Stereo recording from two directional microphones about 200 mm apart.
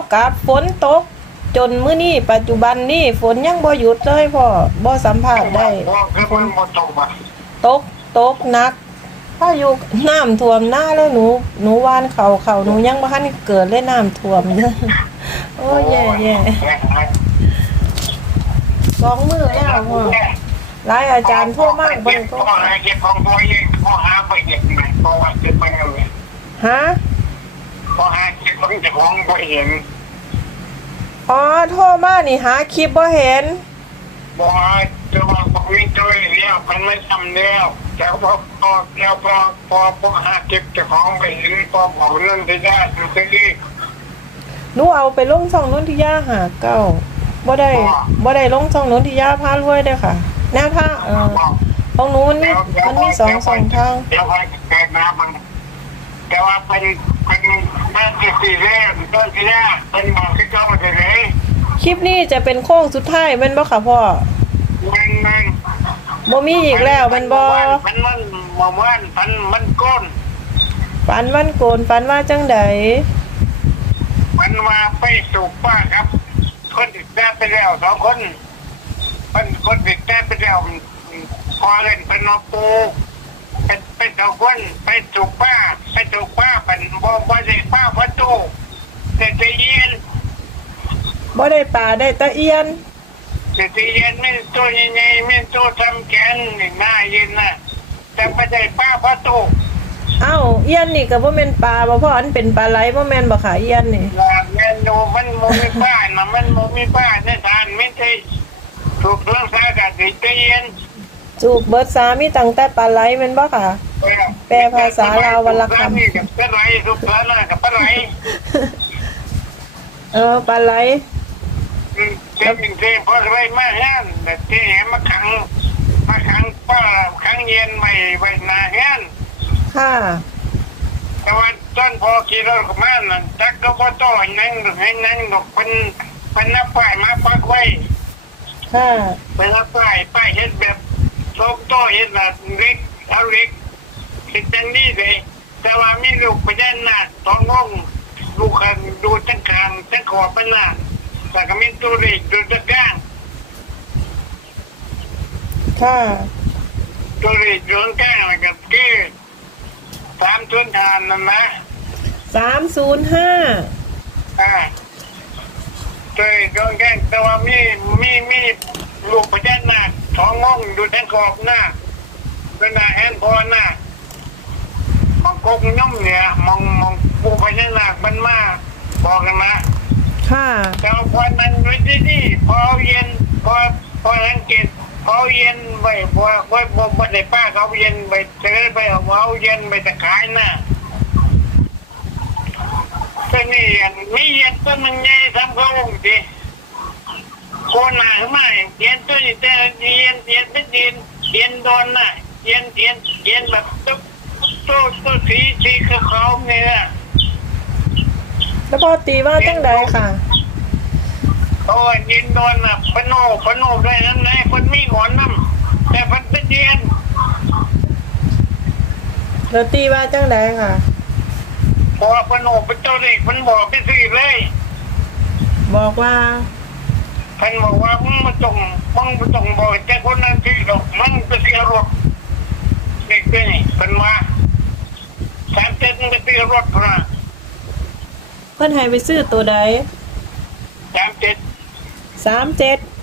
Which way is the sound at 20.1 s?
40° left (ahead or behind).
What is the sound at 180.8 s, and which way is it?
A man's voice, 40° left (ahead or behind).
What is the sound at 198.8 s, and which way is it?
Male singing, 40° left (ahead or behind).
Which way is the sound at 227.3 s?
40° left (ahead or behind).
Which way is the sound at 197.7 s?
40° left (ahead or behind).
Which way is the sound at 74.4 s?
40° left (ahead or behind).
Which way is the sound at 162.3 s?
40° right (ahead or behind).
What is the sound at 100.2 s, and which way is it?
Speech, 15° right (ahead or behind).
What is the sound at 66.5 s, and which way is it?
Speech, 5° right (ahead or behind).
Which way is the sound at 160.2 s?
40° left (ahead or behind).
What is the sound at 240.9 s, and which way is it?
Speech, 40° left (ahead or behind).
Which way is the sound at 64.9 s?
40° left (ahead or behind).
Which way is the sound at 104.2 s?
40° left (ahead or behind).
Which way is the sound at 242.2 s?
30° right (ahead or behind).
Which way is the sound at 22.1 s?
40° left (ahead or behind).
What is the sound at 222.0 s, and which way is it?
Speech, 40° left (ahead or behind).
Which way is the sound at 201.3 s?
40° left (ahead or behind).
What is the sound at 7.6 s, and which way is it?
Speech, centre (ahead or behind).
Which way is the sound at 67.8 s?
35° left (ahead or behind).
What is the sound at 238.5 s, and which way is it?
Speech, 30° right (ahead or behind).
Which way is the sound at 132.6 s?
40° left (ahead or behind).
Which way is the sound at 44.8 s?
10° right (ahead or behind).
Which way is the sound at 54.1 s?
40° left (ahead or behind).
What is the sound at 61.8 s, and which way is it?
Speech, 5° right (ahead or behind).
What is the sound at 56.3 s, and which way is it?
Speech, 40° left (ahead or behind).